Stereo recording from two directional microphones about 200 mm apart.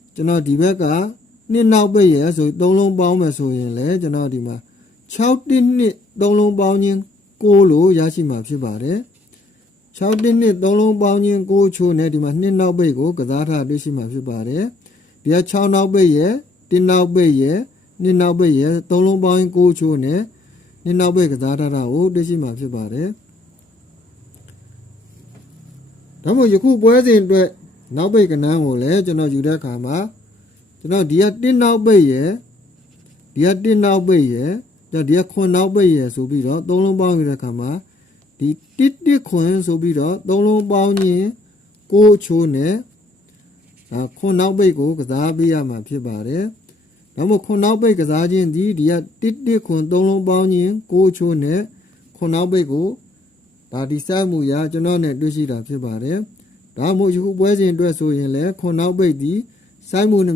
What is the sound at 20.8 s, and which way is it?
A man's voice, 40° left (ahead or behind).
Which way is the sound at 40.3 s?
40° left (ahead or behind).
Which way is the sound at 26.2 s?
40° left (ahead or behind).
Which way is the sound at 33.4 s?
40° left (ahead or behind).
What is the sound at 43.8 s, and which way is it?
Speech, 40° left (ahead or behind).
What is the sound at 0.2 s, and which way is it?
Speech, 40° left (ahead or behind).